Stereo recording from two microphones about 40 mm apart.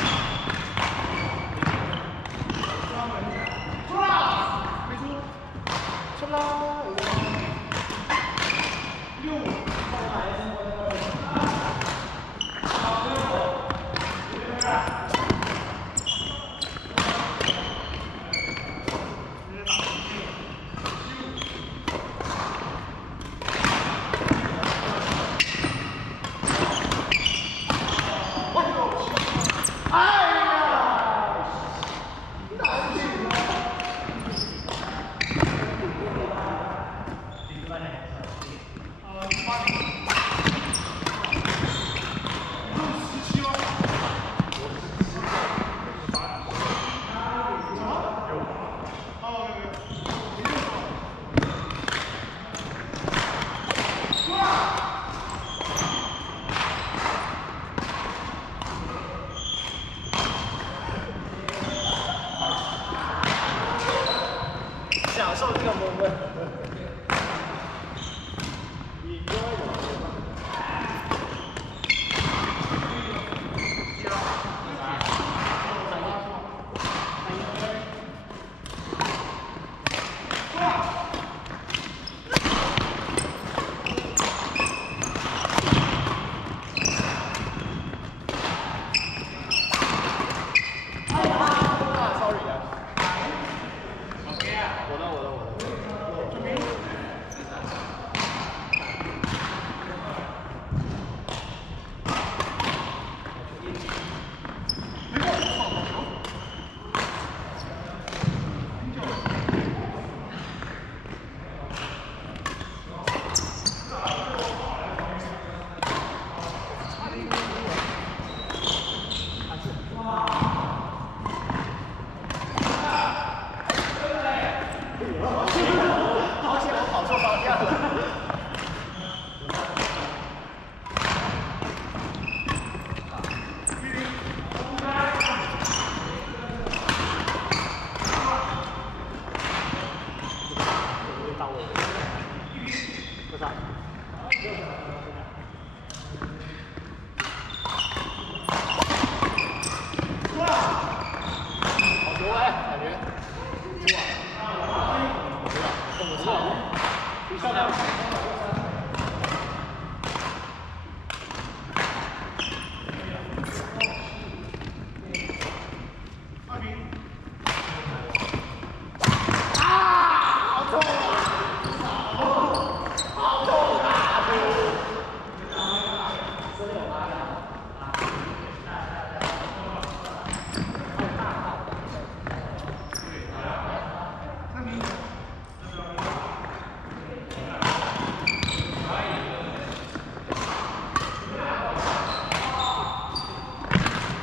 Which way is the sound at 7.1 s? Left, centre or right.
Right.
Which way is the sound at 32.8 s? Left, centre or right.
Right.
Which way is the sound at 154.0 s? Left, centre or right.
Right.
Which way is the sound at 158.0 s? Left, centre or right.
Right.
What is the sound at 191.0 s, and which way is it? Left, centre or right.
Basketball bounce, right.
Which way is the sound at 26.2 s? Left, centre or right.
Right.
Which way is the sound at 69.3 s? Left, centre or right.
Right.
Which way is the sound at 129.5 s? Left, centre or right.
Right.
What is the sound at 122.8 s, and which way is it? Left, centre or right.
Basketball bounce, right.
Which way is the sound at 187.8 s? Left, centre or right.
Right.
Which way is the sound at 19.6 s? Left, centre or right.
Right.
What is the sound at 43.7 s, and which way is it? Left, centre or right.
Basketball bounce, right.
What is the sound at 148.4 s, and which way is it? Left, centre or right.
Basketball bounce, right.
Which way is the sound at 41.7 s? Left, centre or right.
Right.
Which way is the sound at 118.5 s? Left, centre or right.
Right.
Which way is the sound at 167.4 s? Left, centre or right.
Right.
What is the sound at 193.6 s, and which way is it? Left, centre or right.
Basketball bounce, right.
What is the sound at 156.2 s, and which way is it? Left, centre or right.
Basketball bounce, right.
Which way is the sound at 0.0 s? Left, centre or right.
Right.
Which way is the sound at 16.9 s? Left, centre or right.
Right.